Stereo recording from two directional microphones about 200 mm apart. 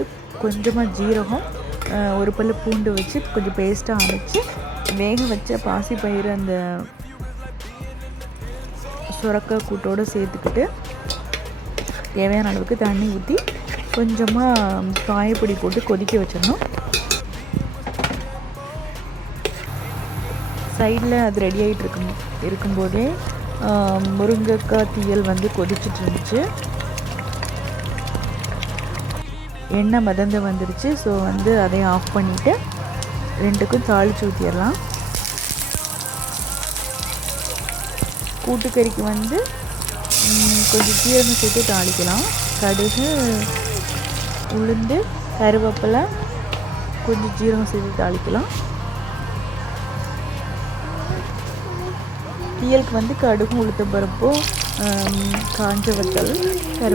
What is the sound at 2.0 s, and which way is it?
Speech, 15° right (ahead or behind).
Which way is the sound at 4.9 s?
10° right (ahead or behind).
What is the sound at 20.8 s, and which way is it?
Speech, 10° right (ahead or behind).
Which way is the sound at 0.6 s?
10° right (ahead or behind).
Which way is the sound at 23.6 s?
15° right (ahead or behind).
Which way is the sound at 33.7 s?
20° right (ahead or behind).